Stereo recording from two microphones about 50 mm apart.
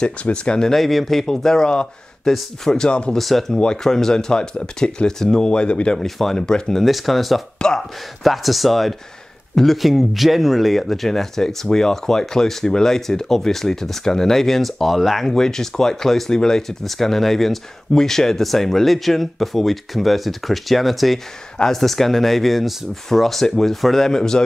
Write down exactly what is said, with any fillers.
statistics with Scandinavian people. There are, there's, for example, the certain Y chromosome types that are particular to Norway that we don't really find in Britain and this kind of stuff. But that aside, looking generally at the genetics, we are quite closely related, obviously, to the Scandinavians. Our language is quite closely related to the Scandinavians. We shared the same religion before we converted to Christianity as the Scandinavians. For us, it was, for them, it was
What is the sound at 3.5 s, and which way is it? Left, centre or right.
Speech, centre.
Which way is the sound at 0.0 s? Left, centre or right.
Left.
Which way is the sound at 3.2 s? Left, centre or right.
Centre.